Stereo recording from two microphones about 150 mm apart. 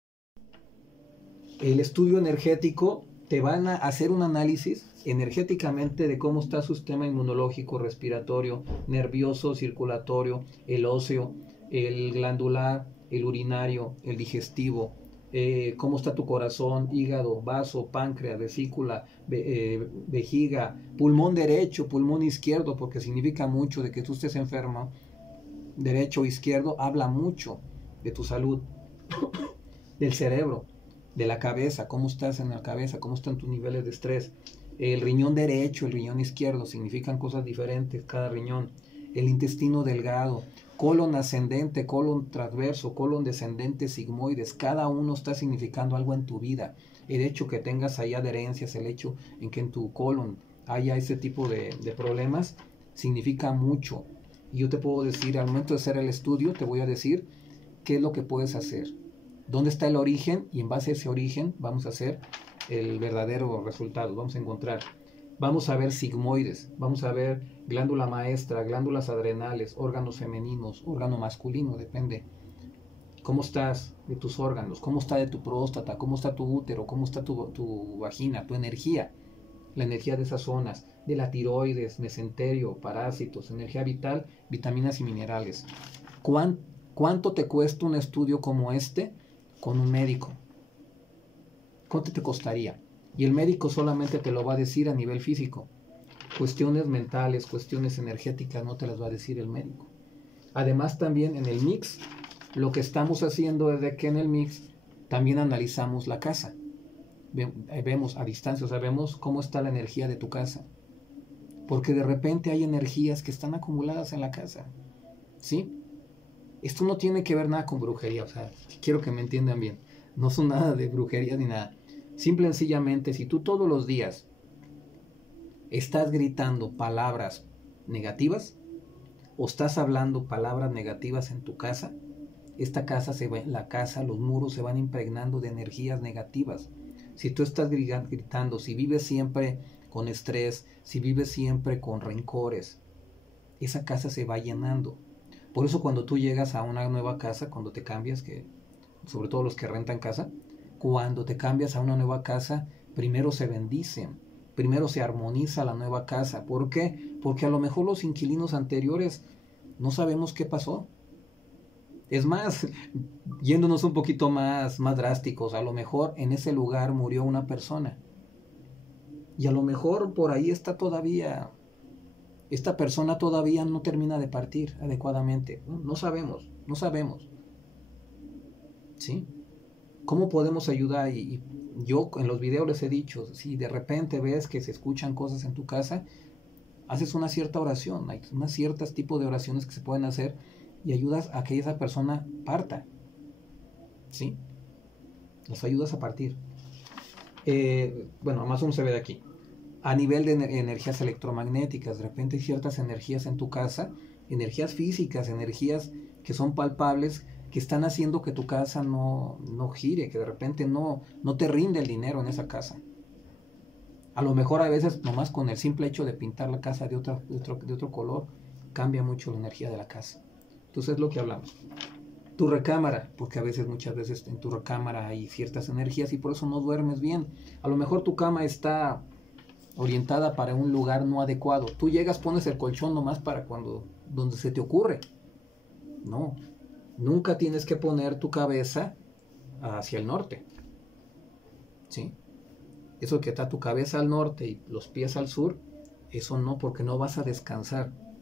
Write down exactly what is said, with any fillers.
El estudio energético te van a hacer un análisis energéticamente de cómo está su sistema inmunológico, respiratorio, nervioso, circulatorio, el óseo, el glandular, el urinario, el digestivo, eh, cómo está tu corazón, hígado, vaso, páncreas, vesícula, ve, eh, vejiga, pulmón derecho, pulmón izquierdo, porque significa mucho de que tú estés enfermo. Derecho o izquierdo habla mucho de tu salud, del cerebro, de la cabeza, cómo estás en la cabeza, cómo están tus niveles de estrés. El riñón derecho, el riñón izquierdo, significan cosas diferentes cada riñón. El intestino delgado, colon ascendente, colon transverso, colon descendente, sigmoides, cada uno está significando algo en tu vida. El hecho que tengas ahí adherencias, el hecho en que en tu colon haya ese tipo de, de problemas, significa mucho. Y yo te puedo decir, al momento de hacer el estudio, te voy a decir qué es lo que puedes hacer, dónde está el origen, y en base a ese origen vamos a hacer el verdadero resultado. Vamos a encontrar, vamos a ver sigmoides, vamos a ver glándula maestra, glándulas adrenales, órganos femeninos, órgano masculino, depende. ¿Cómo estás de tus órganos? ¿Cómo está de tu próstata? ¿Cómo está tu útero? ¿Cómo está tu, tu vagina? Tu energía, la energía de esas zonas, de la tiroides, mesenterio, parásitos, energía vital, vitaminas y minerales. ¿Cuán, ¿Cuánto te cuesta un estudio como este con un médico? ¿Cuánto te costaría? Y el médico solamente te lo va a decir a nivel físico. Cuestiones mentales, cuestiones energéticas no te las va a decir el médico. Además también en el mix, lo que estamos haciendo es de que en el mix también analizamos la casa. Vemos a distancia, o sea, vemos cómo está la energía de tu casa. Porque de repente hay energías que están acumuladas en la casa. ¿Sí? Esto no tiene que ver nada con brujería, o sea, quiero que me entiendan bien. No son nada de brujería ni nada. Simple y sencillamente, si tú todos los días estás gritando palabras negativas o estás hablando palabras negativas en tu casa, esta casa, se va, la casa, los muros se van impregnando de energías negativas. Si tú estás gritando, si vives siempre con estrés, si vives siempre con rencores, esa casa se va llenando. Por eso cuando tú llegas a una nueva casa, cuando te cambias, que sobre todo los que rentan casa, cuando te cambias a una nueva casa, primero se bendicen, primero se armoniza la nueva casa. ¿Por qué? Porque a lo mejor los inquilinos anteriores no sabemos qué pasó. Es más, yéndonos un poquito más, más drásticos, a lo mejor en ese lugar murió una persona. Y a lo mejor por ahí está todavía, esta persona todavía no termina de partir adecuadamente. No sabemos, no sabemos. ¿Sí? ¿Cómo podemos ayudar? Y, y yo en los videos les he dicho, si de repente ves que se escuchan cosas en tu casa, haces una cierta oración, hay unas ciertas tipos de oraciones que se pueden hacer y ayudas a que esa persona parta. ¿Sí? Los ayudas a partir. Eh, bueno, más o menos se ve de aquí. A nivel de ener- energías electromagnéticas, de repente hay ciertas energías en tu casa, energías físicas, energías que son palpables, que están haciendo que tu casa no, no gire, que de repente no, no te rinde el dinero en esa casa. A lo mejor a veces nomás con el simple hecho de pintar la casa de, otra, de, otro, de otro color, cambia mucho la energía de la casa. Entonces es lo que hablamos. Tu recámara, porque a veces, muchas veces en tu recámara hay ciertas energías y por eso no duermes bien. A lo mejor tu cama está orientada para un lugar no adecuado. Tú llegas, pones el colchón nomás para cuando, donde se te ocurre. No. Nunca tienes que poner tu cabeza hacia el norte. ¿Sí? Eso que está tu cabeza al norte y los pies al sur, eso no, porque no vas a descansar.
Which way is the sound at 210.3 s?
10° left (ahead or behind).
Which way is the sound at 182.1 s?
5° left (ahead or behind).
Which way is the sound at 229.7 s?
15° left (ahead or behind).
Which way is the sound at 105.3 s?
25° left (ahead or behind).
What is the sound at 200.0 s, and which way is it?
Speech, 10° left (ahead or behind).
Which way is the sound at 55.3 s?
15° left (ahead or behind).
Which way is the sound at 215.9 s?
15° left (ahead or behind).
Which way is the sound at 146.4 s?
Centre (ahead or behind).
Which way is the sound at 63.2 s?
10° left (ahead or behind).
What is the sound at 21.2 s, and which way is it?
Speech, 40° left (ahead or behind).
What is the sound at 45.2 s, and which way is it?
Speech, 15° left (ahead or behind).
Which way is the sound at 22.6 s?
10° left (ahead or behind).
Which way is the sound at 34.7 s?
Centre (ahead or behind).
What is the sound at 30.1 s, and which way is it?
Speech, 5° left (ahead or behind).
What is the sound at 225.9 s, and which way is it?
Speech, 15° left (ahead or behind).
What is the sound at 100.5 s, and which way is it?
Speech, 5° right (ahead or behind).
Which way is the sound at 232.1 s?
10° left (ahead or behind).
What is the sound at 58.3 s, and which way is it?
Speech, 10° left (ahead or behind).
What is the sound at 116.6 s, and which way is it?
Speech, 10° left (ahead or behind).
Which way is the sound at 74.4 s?
5° left (ahead or behind).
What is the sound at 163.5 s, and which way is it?
Speech, 5° left (ahead or behind).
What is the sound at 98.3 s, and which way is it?
Speech, 20° left (ahead or behind).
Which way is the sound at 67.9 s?
Centre (ahead or behind).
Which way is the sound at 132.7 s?
5° left (ahead or behind).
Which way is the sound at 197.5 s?
10° right (ahead or behind).